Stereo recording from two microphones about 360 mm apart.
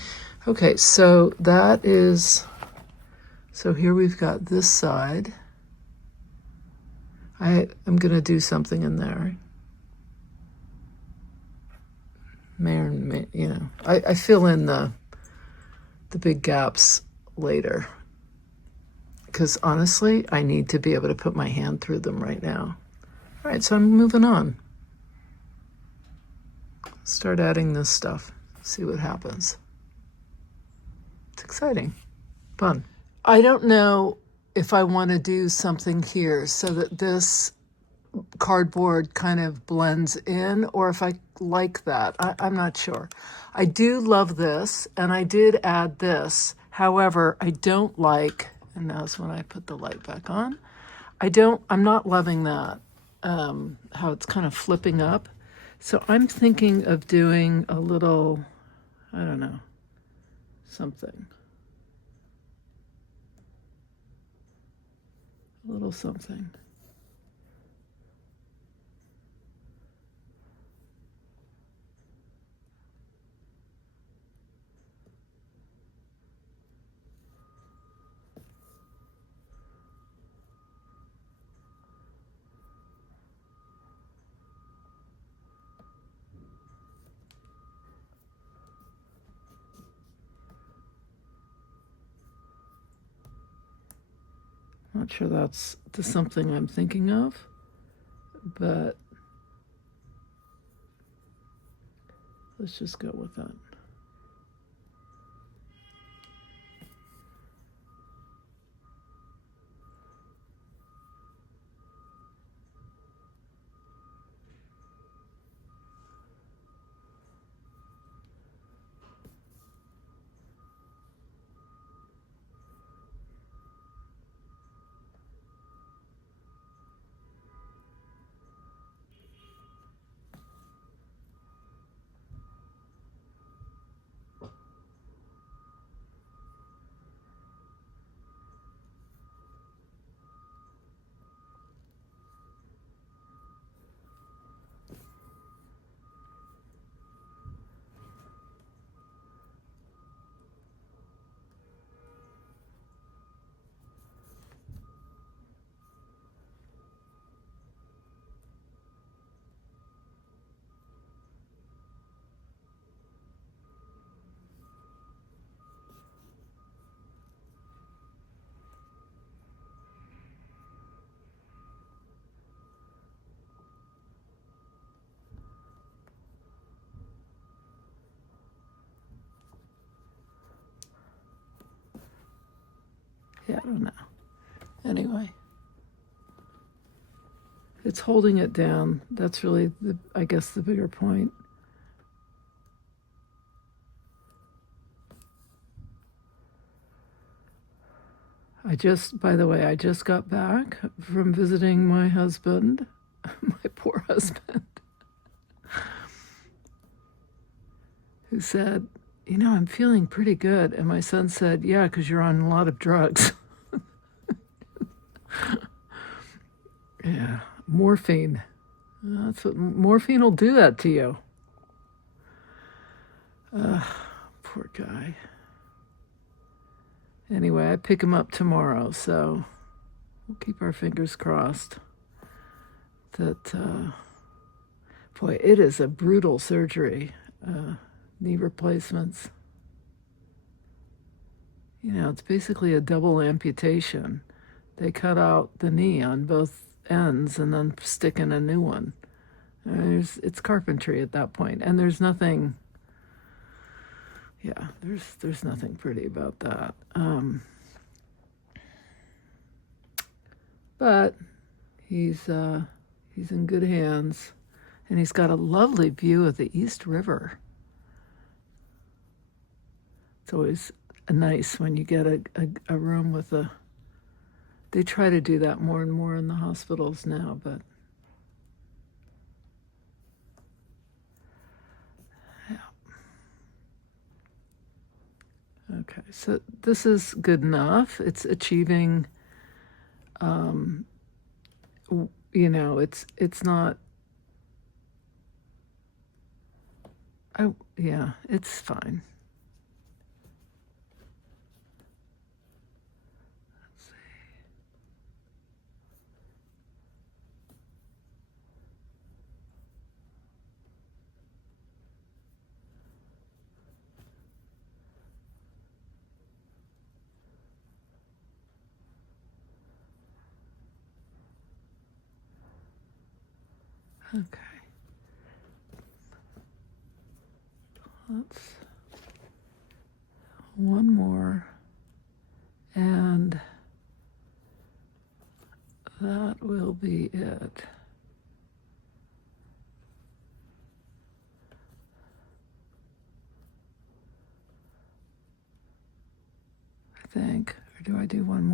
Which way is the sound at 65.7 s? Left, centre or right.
Left.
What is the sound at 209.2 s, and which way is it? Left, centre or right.
Speech, left.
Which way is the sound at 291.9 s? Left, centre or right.
Left.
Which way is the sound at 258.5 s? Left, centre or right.
Centre.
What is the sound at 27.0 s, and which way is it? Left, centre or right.
Speech, centre.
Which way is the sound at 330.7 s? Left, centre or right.
Left.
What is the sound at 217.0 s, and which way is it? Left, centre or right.
Speech, left.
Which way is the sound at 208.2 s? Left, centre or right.
Left.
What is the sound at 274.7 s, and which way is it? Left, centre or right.
Speech, left.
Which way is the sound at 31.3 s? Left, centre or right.
Centre.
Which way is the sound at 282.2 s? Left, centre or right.
Left.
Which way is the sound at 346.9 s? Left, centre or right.
Left.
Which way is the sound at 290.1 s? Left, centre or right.
Left.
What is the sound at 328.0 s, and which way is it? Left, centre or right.
Speech, left.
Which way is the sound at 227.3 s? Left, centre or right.
Left.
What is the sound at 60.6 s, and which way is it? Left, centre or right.
Speech, left.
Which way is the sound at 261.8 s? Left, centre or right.
Left.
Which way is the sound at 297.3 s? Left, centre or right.
Left.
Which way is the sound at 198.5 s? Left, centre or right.
Left.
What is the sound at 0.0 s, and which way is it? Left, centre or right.
Speech, centre.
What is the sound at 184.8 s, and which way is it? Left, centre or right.
Speech, centre.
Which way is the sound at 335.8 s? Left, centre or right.
Left.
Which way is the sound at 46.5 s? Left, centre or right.
Centre.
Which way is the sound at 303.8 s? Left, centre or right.
Left.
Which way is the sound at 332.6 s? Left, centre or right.
Left.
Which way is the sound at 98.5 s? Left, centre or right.
Left.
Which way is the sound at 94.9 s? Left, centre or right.
Left.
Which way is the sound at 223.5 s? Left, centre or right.
Left.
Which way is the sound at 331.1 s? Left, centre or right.
Left.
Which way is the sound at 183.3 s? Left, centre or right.
Left.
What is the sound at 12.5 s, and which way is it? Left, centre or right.
Speech, centre.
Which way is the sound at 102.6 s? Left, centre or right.
Left.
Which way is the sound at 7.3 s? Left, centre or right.
Centre.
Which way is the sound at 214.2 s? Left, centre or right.
Left.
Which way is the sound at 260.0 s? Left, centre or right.
Left.